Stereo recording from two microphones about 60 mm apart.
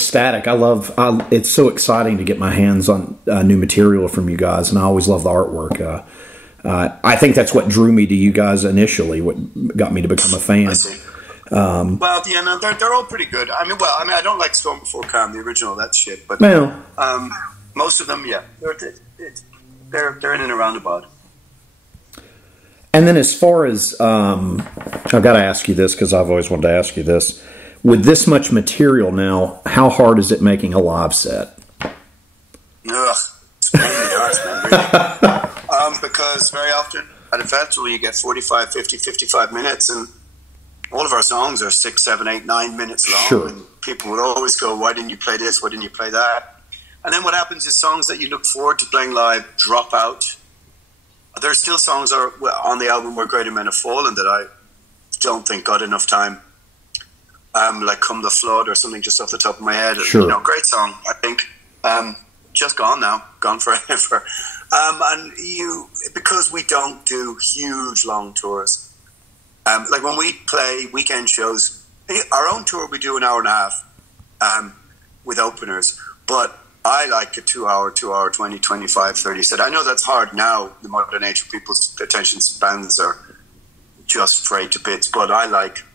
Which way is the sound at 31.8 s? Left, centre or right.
Right.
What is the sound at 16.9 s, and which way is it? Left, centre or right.
A man's voice, right.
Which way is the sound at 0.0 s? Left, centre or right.
Right.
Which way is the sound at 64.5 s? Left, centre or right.
Right.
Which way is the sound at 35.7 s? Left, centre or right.
Right.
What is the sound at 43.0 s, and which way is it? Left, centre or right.
Speech, right.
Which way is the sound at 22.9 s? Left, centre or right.
Right.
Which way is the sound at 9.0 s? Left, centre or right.
Right.